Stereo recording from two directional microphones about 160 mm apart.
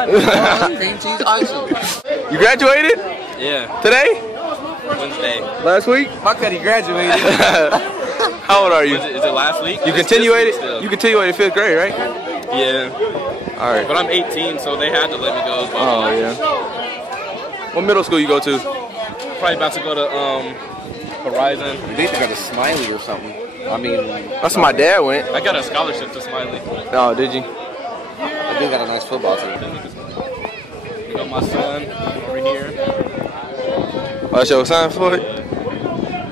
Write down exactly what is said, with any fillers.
You graduated? Yeah. Today? Wednesday. Last week? My cutty graduated. How old are you? Is it, is it last week? You continuated? You continuated fifth grade, right? Yeah. All right. But I'm eighteen, so they had to let me go. Oh yeah. What middle school you go to? Probably about to go to um Horizon. They should got a Smiley or something. I mean, that's where my dad went. I got a scholarship to Smiley. Oh, did you? I do got a nice football team. You got my son over here. Oh, that's your son, Floyd?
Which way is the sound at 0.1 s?
Centre (ahead or behind).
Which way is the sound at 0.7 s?
20° right (ahead or behind).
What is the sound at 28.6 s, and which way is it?
A man's voice, 40° right (ahead or behind).